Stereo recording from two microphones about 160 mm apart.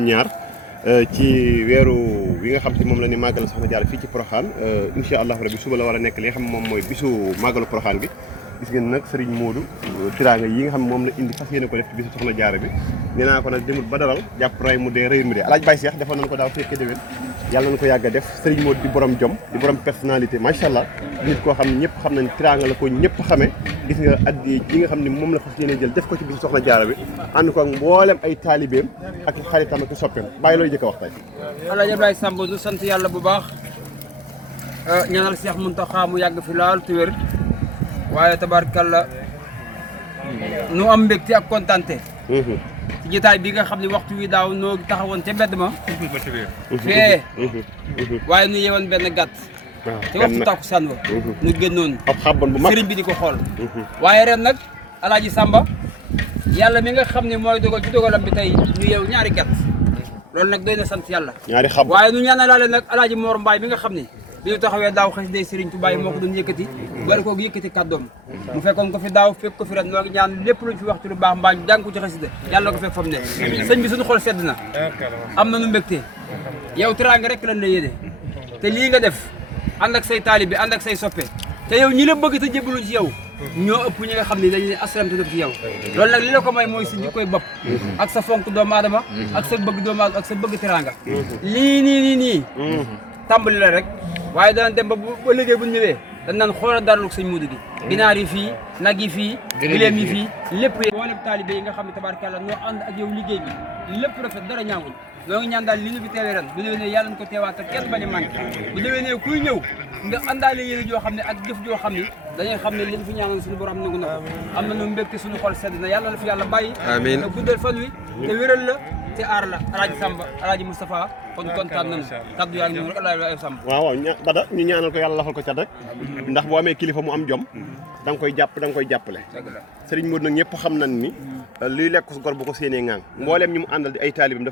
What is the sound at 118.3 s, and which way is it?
A man's voice, 25° right (ahead or behind).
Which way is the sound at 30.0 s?
50° left (ahead or behind).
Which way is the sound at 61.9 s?
35° right (ahead or behind).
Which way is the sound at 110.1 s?
10° right (ahead or behind).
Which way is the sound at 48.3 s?
40° right (ahead or behind).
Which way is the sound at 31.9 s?
10° left (ahead or behind).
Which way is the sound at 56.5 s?
Centre (ahead or behind).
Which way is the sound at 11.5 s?
55° left (ahead or behind).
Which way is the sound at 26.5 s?
25° left (ahead or behind).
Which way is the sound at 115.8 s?
15° right (ahead or behind).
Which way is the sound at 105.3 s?
30° right (ahead or behind).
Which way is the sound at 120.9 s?
25° right (ahead or behind).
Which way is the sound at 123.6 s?
55° left (ahead or behind).